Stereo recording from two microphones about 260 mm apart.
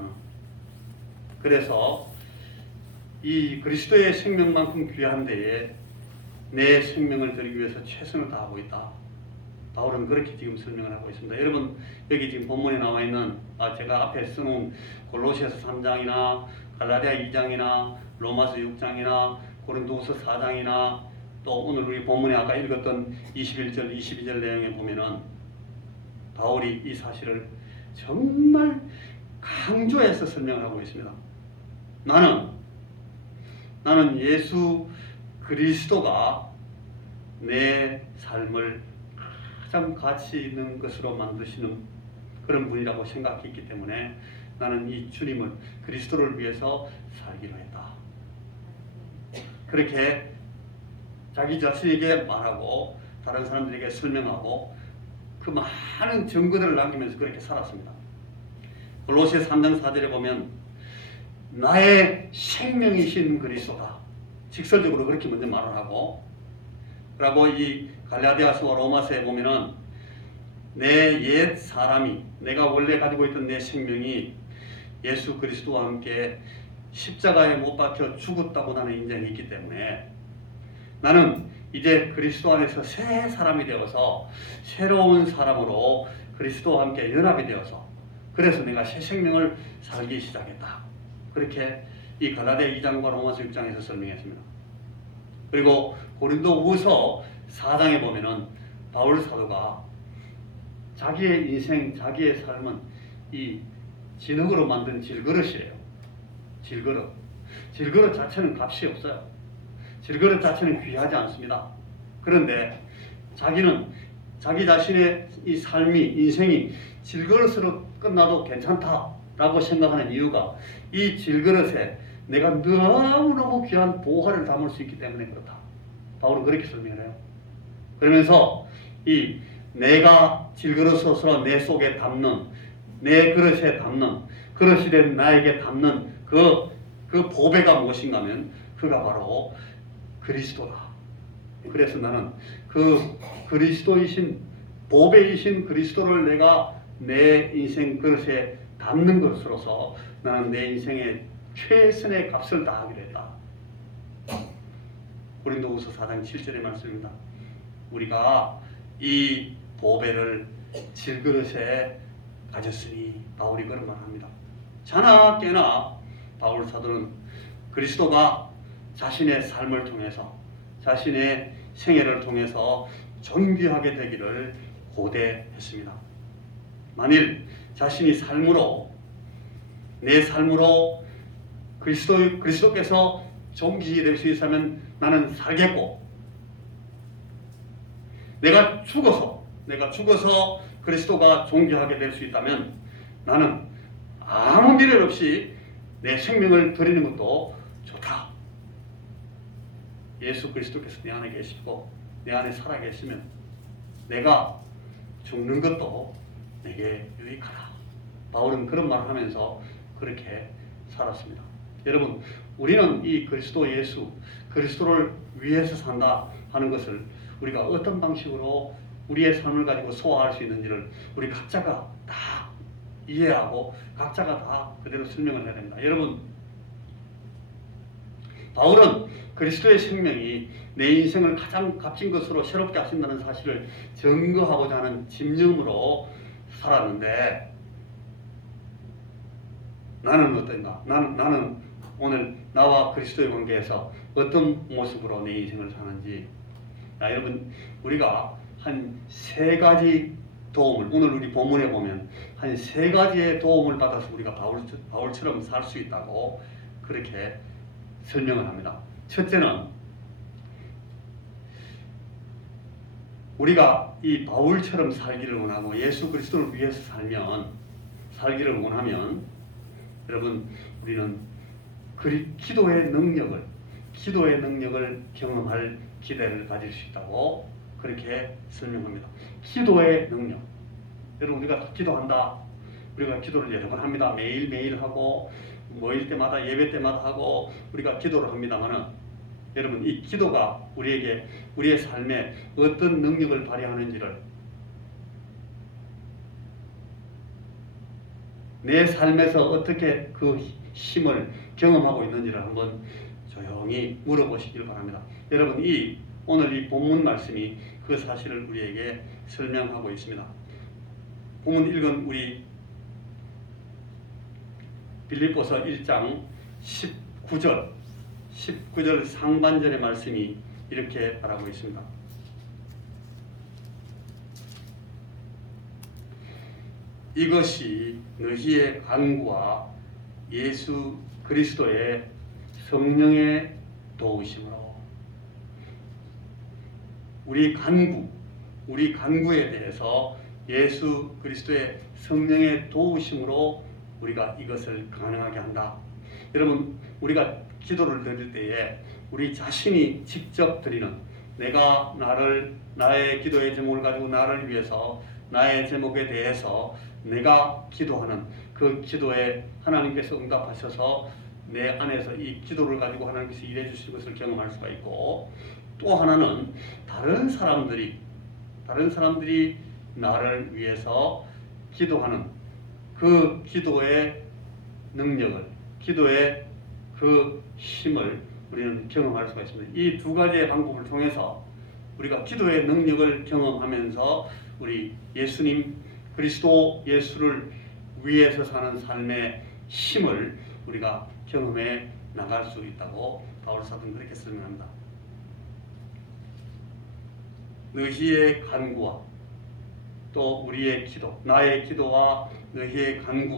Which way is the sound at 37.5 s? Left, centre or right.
Left.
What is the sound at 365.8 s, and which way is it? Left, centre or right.
Speech, left.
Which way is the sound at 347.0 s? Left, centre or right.
Left.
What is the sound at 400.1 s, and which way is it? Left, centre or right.
A man's voice, left.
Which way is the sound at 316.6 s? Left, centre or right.
Left.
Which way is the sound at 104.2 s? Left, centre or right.
Left.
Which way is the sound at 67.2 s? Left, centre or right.
Left.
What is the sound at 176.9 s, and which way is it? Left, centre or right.
Speech, left.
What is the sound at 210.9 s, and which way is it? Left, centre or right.
A man's voice, left.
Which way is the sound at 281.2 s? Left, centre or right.
Left.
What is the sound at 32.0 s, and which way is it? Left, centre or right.
Speech, left.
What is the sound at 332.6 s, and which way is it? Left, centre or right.
A man's voice, left.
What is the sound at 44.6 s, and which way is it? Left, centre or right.
Speech, left.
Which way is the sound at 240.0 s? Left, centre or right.
Left.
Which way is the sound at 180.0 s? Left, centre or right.
Left.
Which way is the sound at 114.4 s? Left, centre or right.
Left.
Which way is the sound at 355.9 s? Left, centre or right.
Left.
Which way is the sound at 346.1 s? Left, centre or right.
Left.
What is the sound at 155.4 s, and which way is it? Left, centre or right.
A man's voice, left.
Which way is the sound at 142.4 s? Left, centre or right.
Left.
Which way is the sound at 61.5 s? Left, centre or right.
Left.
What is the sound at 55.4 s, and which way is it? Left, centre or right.
Speech, left.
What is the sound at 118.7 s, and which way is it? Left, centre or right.
Speech, left.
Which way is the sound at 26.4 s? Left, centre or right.
Left.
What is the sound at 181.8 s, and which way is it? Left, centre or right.
Speech, left.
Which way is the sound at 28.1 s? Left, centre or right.
Left.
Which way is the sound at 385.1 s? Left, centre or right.
Left.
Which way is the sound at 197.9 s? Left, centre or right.
Left.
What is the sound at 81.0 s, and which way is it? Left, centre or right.
Speech, left.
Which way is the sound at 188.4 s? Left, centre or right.
Left.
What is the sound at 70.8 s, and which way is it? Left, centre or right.
Speech, left.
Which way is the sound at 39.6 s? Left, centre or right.
Left.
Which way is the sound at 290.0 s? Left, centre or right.
Left.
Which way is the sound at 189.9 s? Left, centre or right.
Left.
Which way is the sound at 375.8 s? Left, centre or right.
Left.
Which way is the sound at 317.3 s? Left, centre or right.
Left.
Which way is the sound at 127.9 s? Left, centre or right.
Left.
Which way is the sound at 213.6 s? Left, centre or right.
Left.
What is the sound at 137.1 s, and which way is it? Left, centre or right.
Speech, left.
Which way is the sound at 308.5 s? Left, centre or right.
Left.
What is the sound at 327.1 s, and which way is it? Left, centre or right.
A man's voice, left.